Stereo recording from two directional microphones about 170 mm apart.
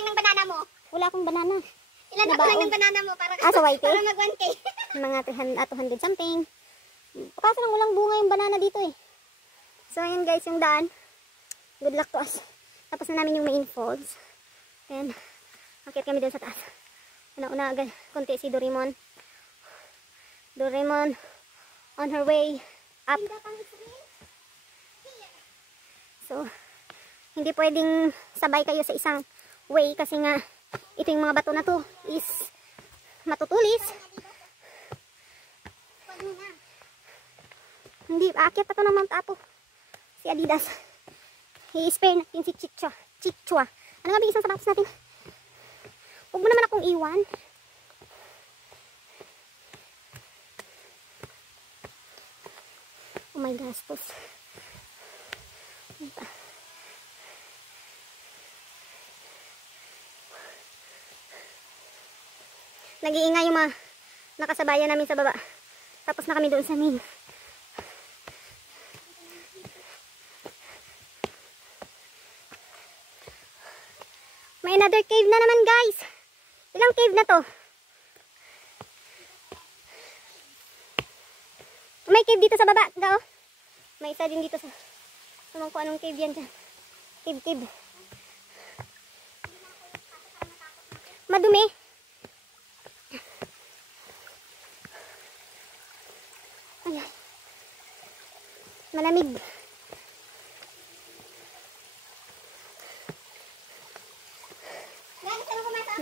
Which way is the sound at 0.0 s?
10° right (ahead or behind).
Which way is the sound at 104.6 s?
Centre (ahead or behind).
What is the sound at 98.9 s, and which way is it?
Speech, 15° right (ahead or behind).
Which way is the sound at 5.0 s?
15° left (ahead or behind).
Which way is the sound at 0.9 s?
35° left (ahead or behind).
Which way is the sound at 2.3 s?
50° right (ahead or behind).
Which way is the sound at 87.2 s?
15° right (ahead or behind).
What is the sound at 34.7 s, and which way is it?
Sniff, 5° right (ahead or behind).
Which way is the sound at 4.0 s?
45° right (ahead or behind).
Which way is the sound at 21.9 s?
Centre (ahead or behind).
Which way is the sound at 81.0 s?
10° right (ahead or behind).